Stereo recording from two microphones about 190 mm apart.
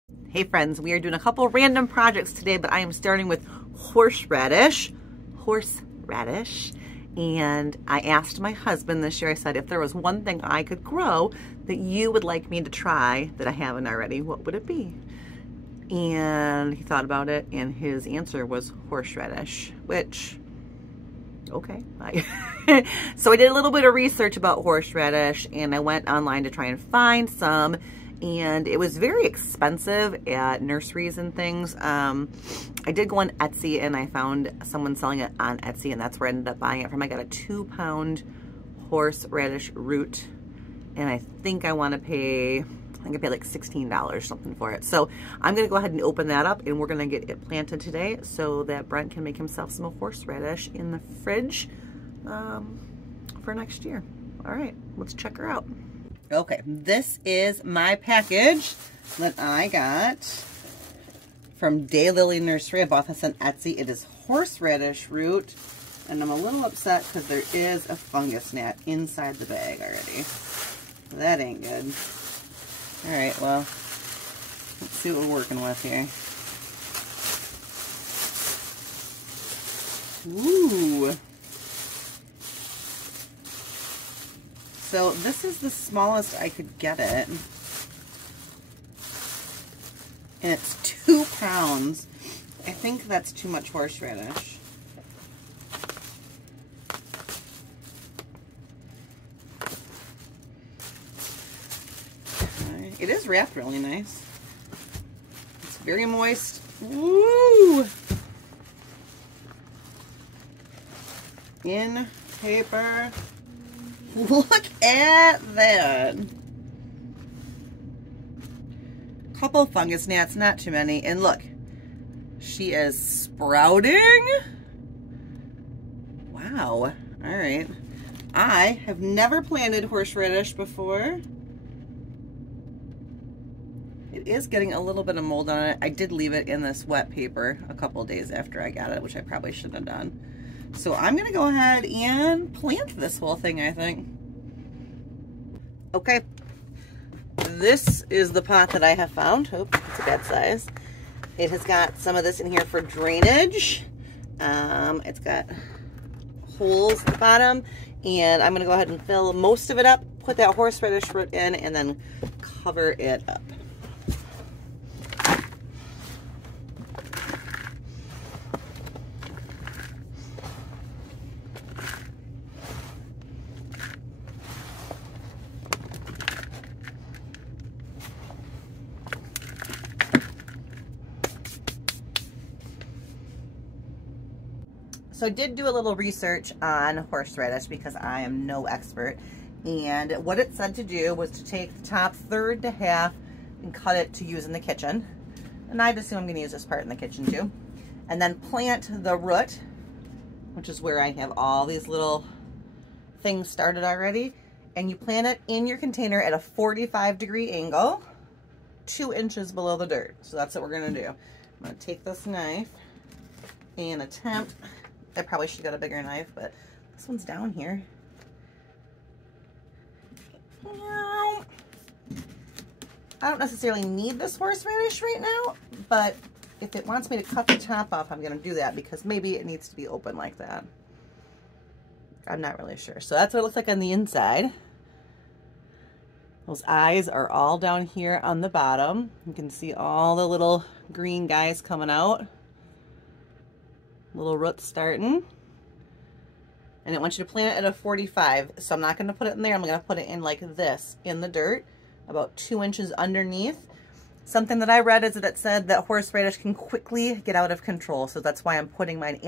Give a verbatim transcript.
Hey friends, we are doing a couple random projects today, but I am starting with horseradish. Horseradish. And I asked my husband this year, I said, if there was one thing I could grow that you would like me to try that I haven't already, what would it be? And he thought about it, and his answer was horseradish, which, okay. I so I did a little bit of research about horseradish, and I went online to try and find some. And it was very expensive at nurseries and things. Um, I did go on Etsy and I found someone selling it on Etsy, and that's where I ended up buying it from. I got a two pound horseradish root, and I think I want to pay, I think I paid like sixteen dollars something for it. So I'm going to go ahead and open that up, and we're going to get it planted today so that Brent can make himself some horseradish in the fridge um, for next year. All right, let's check her out. Okay, this is my package that I got from Daylily Nursery. I bought this on Etsy. It is horseradish root, and I'm a little upset because there is a fungus gnat inside the bag already. That ain't good. All right, well, let's see what we're working with here. Ooh. So this is the smallest I could get it, and it's two pounds. I think that's too much horseradish. Okay. It is wrapped really nice. It's very moist. Woo! In paper. Look at that. Couple fungus gnats, not too many. And look, she is sprouting. Wow. All right. I have never planted horseradish before. It is getting a little bit of mold on it. I did leave it in this wet paper a couple days after I got it, which I probably shouldn't have done. So I'm going to go ahead and plant this whole thing, I think. Okay. This is the pot that I have found. Oh, it's a bad size. It has got some of this in here for drainage. Um, it's got holes at the bottom. And I'm going to go ahead and fill most of it up, put that horseradish root in, and then cover it up. So I did do a little research on horseradish because I am no expert. And what it said to do was to take the top third to half and cut it to use in the kitchen. And I'd assume I'm going to use this part in the kitchen too. And then plant the root, which is where I have all these little things started already. And you plant it in your container at a forty-five degree angle, two inches below the dirt. So that's what we're going to do. I'm going to take this knife and attempt... I probably should have got a bigger knife, but this one's down here. I don't necessarily need this horseradish right now, but if it wants me to cut the top off, I'm going to do that because maybe it needs to be open like that. I'm not really sure. So that's what it looks like on the inside. Those eyes are all down here on the bottom. You can see all the little green guys coming out. Little roots starting. And I want you to plant it at a forty-five. So I'm not going to put it in there. I'm going to put it in like this in the dirt, about two inches underneath. Something that I read is that it said that horseradish can quickly get out of control. So that's why I'm putting mine in.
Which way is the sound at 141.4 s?
45° right (ahead or behind).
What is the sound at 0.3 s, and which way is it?
A woman's voice, 5° right (ahead or behind).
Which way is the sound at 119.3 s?
50° right (ahead or behind).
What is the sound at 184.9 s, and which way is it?
A woman's voice, 25° left (ahead or behind).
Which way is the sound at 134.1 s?
45° right (ahead or behind).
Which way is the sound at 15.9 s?
5° right (ahead or behind).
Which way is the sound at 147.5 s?
55° left (ahead or behind).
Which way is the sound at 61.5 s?
50° right (ahead or behind).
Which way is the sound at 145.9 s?
50° left (ahead or behind).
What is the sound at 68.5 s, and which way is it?
Speech, 40° right (ahead or behind).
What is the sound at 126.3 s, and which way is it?
A woman's voice, 55° right (ahead or behind).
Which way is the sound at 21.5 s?
10° right (ahead or behind).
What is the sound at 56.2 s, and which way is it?
A woman's voice, 45° right (ahead or behind).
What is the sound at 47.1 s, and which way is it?
Speech, 5° right (ahead or behind).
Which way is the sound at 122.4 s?
55° right (ahead or behind).